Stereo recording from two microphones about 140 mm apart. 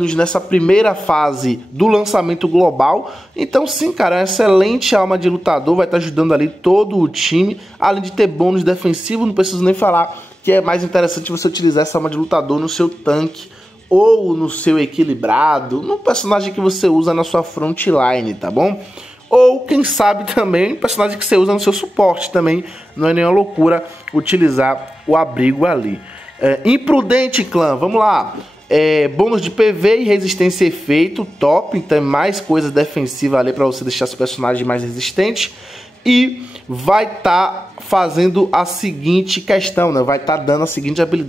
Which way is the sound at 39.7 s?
20° left (ahead or behind).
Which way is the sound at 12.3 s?
Centre (ahead or behind).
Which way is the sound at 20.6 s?
5° right (ahead or behind).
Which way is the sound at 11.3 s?
25° left (ahead or behind).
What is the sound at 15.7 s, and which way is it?
A man's voice, 5° left (ahead or behind).